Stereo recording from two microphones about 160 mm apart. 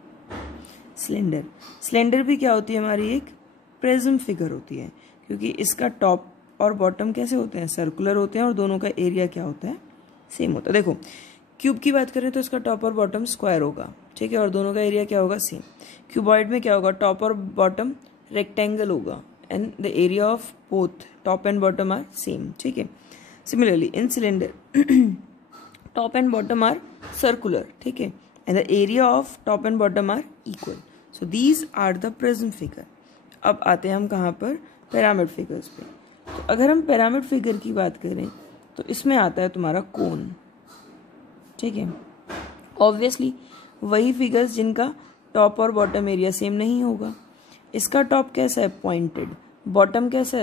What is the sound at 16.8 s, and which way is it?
A woman's voice, 45° left (ahead or behind).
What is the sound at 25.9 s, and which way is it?
A woman's voice, 40° left (ahead or behind).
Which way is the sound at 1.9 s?
45° left (ahead or behind).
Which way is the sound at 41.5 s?
35° left (ahead or behind).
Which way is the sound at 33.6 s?
55° left (ahead or behind).